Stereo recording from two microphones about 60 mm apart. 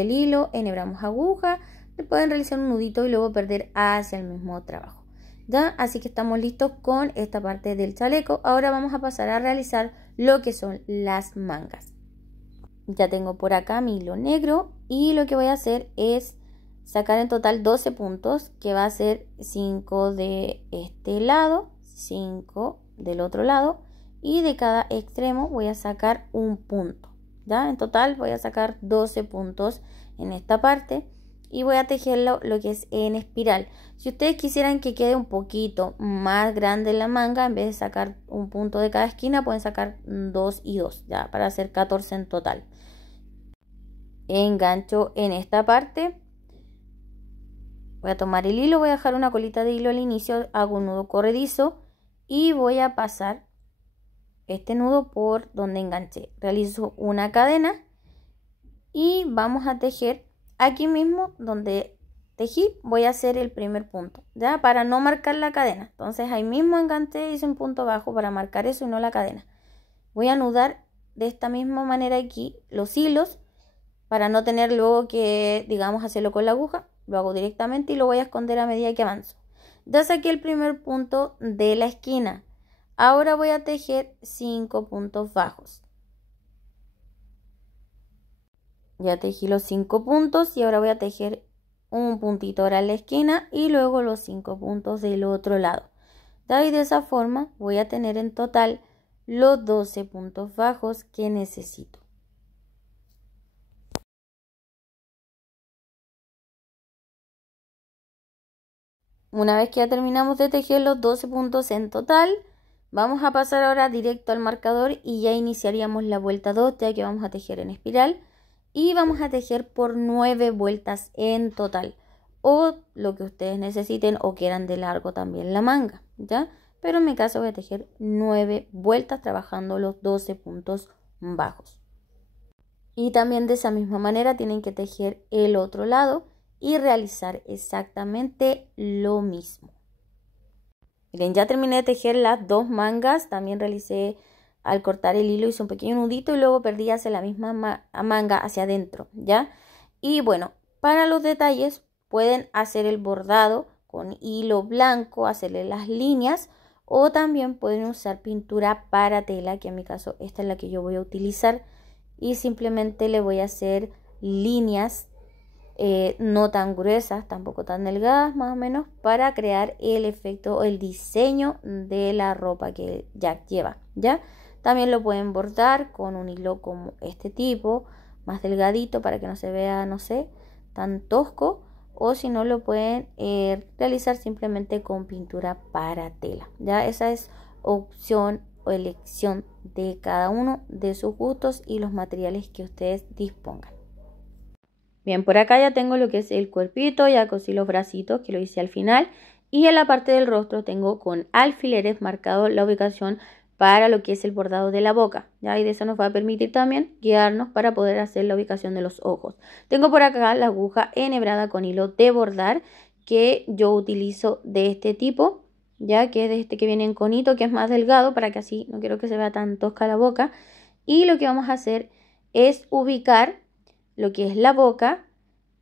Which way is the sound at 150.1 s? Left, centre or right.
Left.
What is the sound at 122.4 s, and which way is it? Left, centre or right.
A woman's voice, left.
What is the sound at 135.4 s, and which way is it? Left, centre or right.
A woman's voice, left.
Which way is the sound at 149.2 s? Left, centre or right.
Left.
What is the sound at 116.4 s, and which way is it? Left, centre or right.
A woman's voice, left.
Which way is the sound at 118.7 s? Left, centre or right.
Left.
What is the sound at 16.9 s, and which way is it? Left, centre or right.
A woman's voice, left.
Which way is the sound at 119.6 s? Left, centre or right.
Left.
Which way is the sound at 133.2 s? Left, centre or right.
Left.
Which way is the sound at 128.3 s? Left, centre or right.
Left.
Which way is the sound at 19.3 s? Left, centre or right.
Left.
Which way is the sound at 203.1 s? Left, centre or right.
Left.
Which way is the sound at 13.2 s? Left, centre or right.
Left.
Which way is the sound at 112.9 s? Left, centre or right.
Left.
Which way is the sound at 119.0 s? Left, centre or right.
Left.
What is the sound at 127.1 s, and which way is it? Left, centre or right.
Speech, left.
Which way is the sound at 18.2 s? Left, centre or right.
Left.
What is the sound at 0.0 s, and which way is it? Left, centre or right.
A woman's voice, left.